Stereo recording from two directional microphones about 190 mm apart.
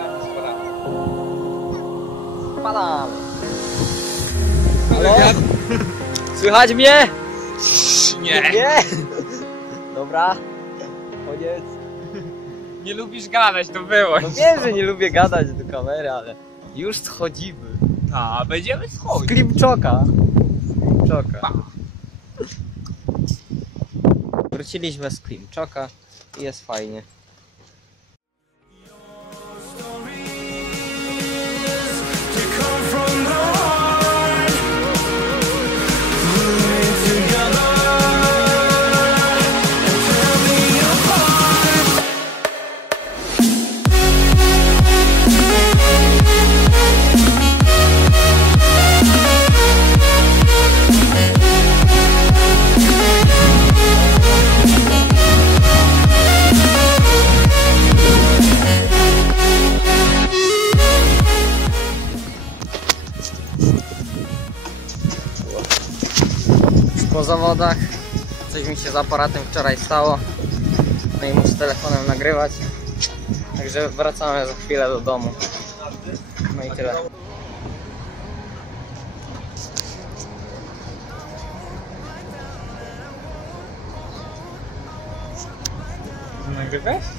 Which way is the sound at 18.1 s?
15° right (ahead or behind).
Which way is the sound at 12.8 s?
5° left (ahead or behind).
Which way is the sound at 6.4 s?
Centre (ahead or behind).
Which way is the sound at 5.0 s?
55° left (ahead or behind).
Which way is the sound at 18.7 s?
10° left (ahead or behind).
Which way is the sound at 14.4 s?
10° left (ahead or behind).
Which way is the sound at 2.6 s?
Centre (ahead or behind).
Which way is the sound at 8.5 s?
15° left (ahead or behind).